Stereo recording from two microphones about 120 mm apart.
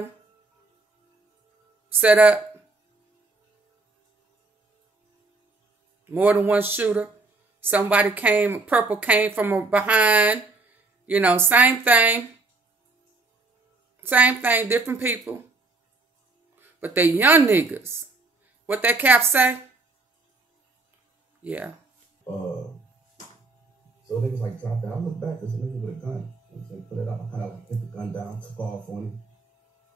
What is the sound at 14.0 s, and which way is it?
Speech, 15° right (ahead or behind).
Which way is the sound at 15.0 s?
15° right (ahead or behind).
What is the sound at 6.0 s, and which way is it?
Speech, 15° right (ahead or behind).